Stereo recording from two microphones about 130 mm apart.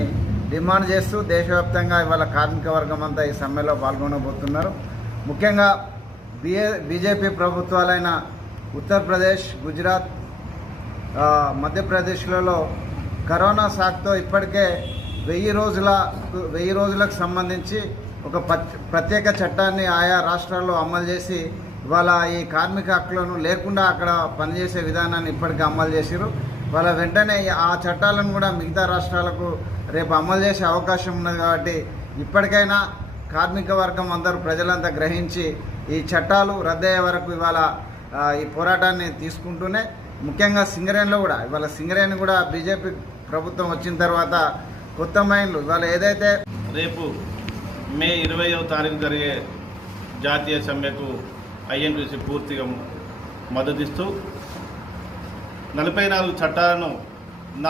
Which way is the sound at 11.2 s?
15° right (ahead or behind).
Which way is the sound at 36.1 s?
20° right (ahead or behind).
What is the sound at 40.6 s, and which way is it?
A man's voice, 15° right (ahead or behind).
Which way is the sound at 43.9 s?
5° right (ahead or behind).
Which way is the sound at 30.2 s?
20° right (ahead or behind).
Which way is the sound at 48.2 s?
Centre (ahead or behind).